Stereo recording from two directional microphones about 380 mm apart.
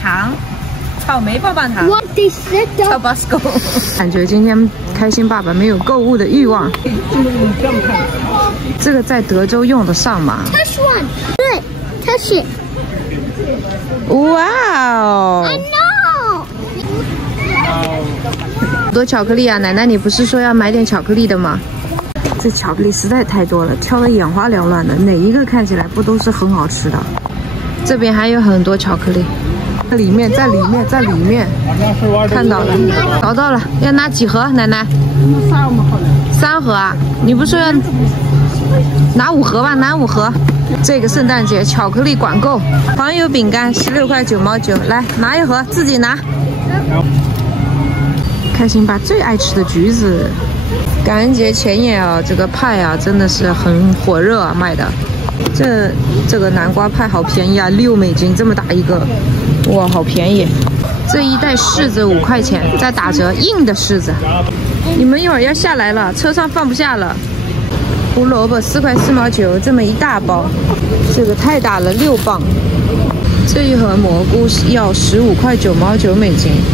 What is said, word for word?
糖，草莓棒棒糖 ，Tabasco。感觉今天开心爸爸没有购物的欲望。这个在德州用得上吗？对，它是。哇哦 ！I know。好多巧克力啊！奶奶，你不是说要买点巧克力的吗？ 这巧克力实在太多了，挑得眼花缭乱的，哪一个看起来不都是很好吃的？这边还有很多巧克力，在里面，在里面，在里面，看到了，找到了，要拿几盒？奶奶？三盒啊？你不是要拿五盒吧？拿五盒。这个圣诞节巧克力管够，黄油饼干十六块九毛九，来拿一盒，自己拿。开心爸最爱吃的橘子。 感恩节前夜啊，这个派啊真的是很火热啊，卖的。这这个南瓜派好便宜啊，六美金这么大一个，哇，好便宜。这一袋柿子五块钱，在打折，硬的柿子。你们一会儿要下来了，车上放不下了。胡萝卜四块四毛九，这么一大包，这个太大了，六磅。这一盒蘑菇要十五块九毛九美金。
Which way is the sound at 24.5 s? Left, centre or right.
Right.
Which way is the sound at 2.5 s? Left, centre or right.
Left.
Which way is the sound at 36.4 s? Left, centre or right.
Centre.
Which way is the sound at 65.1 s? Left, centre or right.
Centre.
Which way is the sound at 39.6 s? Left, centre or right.
Centre.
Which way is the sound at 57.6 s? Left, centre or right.
Centre.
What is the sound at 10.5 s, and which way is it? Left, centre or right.
Speech, left.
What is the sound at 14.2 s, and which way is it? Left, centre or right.
Speech, centre.